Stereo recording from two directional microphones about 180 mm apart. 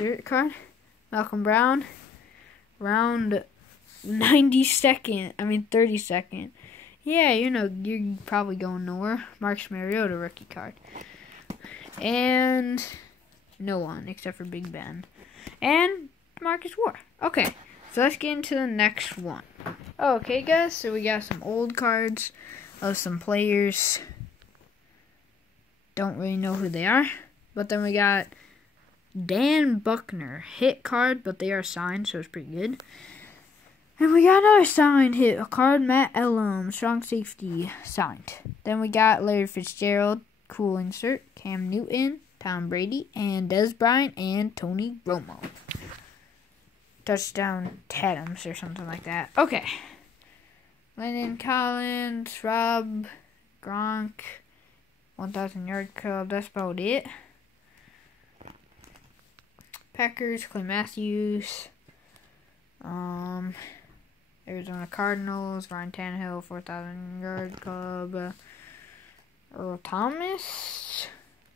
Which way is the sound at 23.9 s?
15° left (ahead or behind).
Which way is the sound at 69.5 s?
10° left (ahead or behind).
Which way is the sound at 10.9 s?
45° right (ahead or behind).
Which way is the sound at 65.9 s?
5° left (ahead or behind).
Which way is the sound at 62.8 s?
10° left (ahead or behind).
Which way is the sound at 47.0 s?
15° left (ahead or behind).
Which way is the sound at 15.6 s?
Centre (ahead or behind).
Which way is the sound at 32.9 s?
5° left (ahead or behind).